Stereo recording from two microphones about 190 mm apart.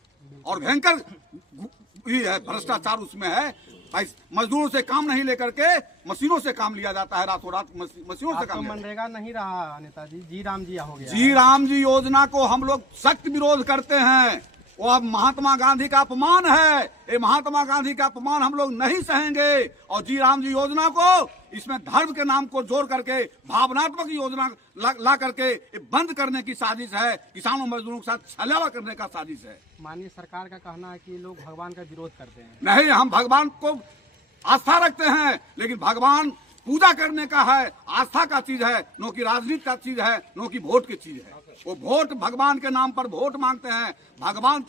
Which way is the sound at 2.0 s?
15° right (ahead or behind).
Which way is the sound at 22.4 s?
15° right (ahead or behind).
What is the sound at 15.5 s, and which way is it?
A man's voice, 15° right (ahead or behind).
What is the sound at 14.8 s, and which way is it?
A man's voice, 40° right (ahead or behind).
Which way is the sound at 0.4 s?
15° right (ahead or behind).